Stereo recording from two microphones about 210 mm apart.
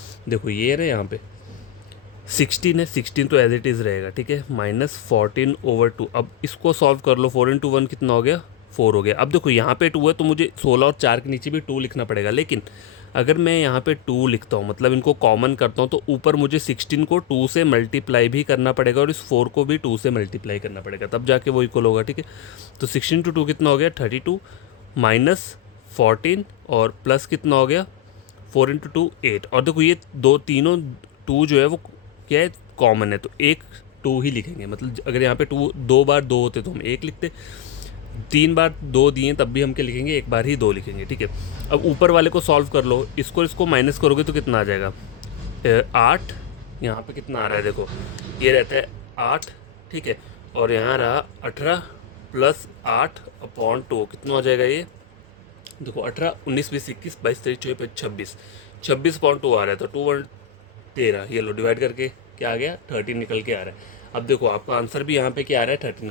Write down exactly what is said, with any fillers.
देखो ये रहे यहाँ पे सिक्सटीन है, सिक्सटीन तो एज इट इज़ रहेगा, ठीक है, माइनस फोर्टीन ओवर टू। अब इसको सॉल्व कर लो, फोर इंटू वन कितना हो गया, फोर हो गया। अब देखो यहाँ पे टू है तो मुझे सोलह और चार के नीचे भी टू लिखना पड़ेगा, लेकिन अगर मैं यहाँ पे टू लिखता हूँ, मतलब इनको कॉमन करता हूँ, तो ऊपर मुझे सिक्सटीन को टू से मल्टीप्लाई भी करना पड़ेगा और इस फोर को भी टू से मल्टीप्लाई करना पड़ेगा, तब जाके वो इक्वल होगा, ठीक है। तो सिक्सटीन टू टू कितना हो गया, थर्टी टू, माइनस फोर्टीन और प्लस कितना हो गया, फोर इंटू टू एट। और देखो ये दो तीनों टू जो है वो क्या है, कॉमन है, तो एक टू ही लिखेंगे। मतलब अगर यहाँ पे टू दो बार दो होते तो हम एक लिखते, तीन बार दो दिए तब भी हम क्या लिखेंगे, एक बार ही दो लिखेंगे, ठीक है। अब ऊपर वाले को सॉल्व कर लो, इसको इसको माइनस करोगे तो कितना आ जाएगा, आठ। यहाँ पे कितना आ रहा है, देखो ये रहता है आठ, ठीक है, और यहाँ रहा अठारह प्लस आठ अपॉन टू, कितना हो जाएगा ये, देखो अठारह, उन्नीस, बीस, इक्कीस, बाईस, तेईस, चौबीस, छब्बीस, छब्बीस पॉइंट टू आ रहा है, तो टू वन तेरह, ये लो डिवाइड करके क्या आ गया, थर्टीन निकल के आ रहा है। अब देखो आपका आंसर भी यहाँ पे क्या आ रहा है, थर्टी नाइन।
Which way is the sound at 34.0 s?
45° left (ahead or behind).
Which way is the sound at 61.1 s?
55° left (ahead or behind).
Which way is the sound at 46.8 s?
55° left (ahead or behind).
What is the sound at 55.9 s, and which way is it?
A man's voice, 40° left (ahead or behind).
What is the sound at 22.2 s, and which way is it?
Speech, 70° left (ahead or behind).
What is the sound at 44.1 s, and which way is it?
A man's voice, 75° left (ahead or behind).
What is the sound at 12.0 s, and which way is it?
Speech, 65° left (ahead or behind).